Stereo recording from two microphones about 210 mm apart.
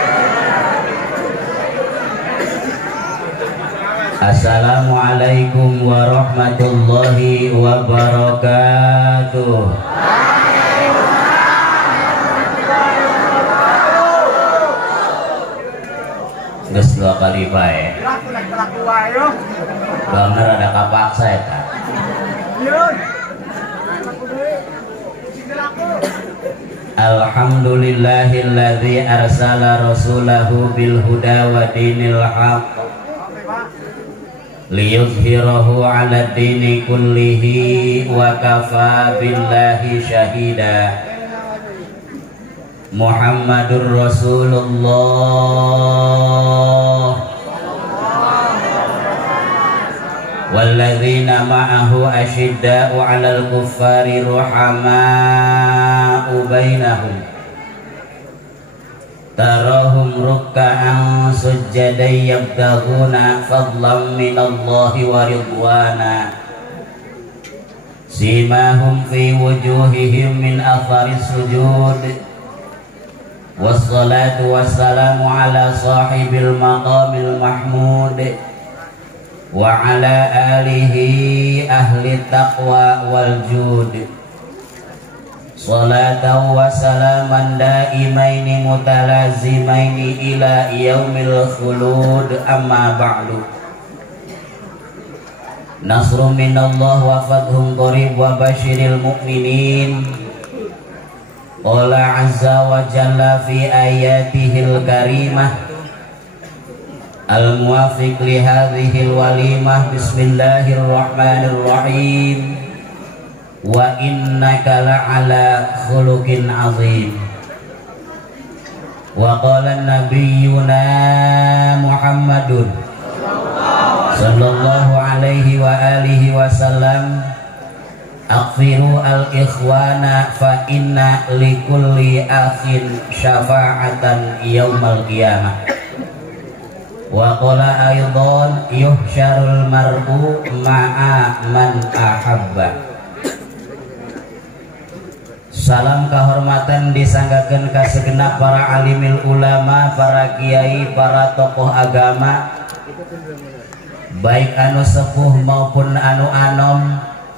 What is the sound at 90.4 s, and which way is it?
Mantra, 50° right (ahead or behind).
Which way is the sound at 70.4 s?
50° right (ahead or behind).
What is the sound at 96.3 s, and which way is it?
Mantra, 50° right (ahead or behind).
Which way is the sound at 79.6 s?
50° right (ahead or behind).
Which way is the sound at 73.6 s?
50° right (ahead or behind).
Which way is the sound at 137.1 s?
50° right (ahead or behind).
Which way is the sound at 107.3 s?
50° right (ahead or behind).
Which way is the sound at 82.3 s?
50° right (ahead or behind).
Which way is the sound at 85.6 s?
50° right (ahead or behind).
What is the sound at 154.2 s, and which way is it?
Music, 50° right (ahead or behind).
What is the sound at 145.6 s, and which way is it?
Music, 50° right (ahead or behind).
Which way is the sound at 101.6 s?
50° right (ahead or behind).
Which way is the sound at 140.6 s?
50° right (ahead or behind).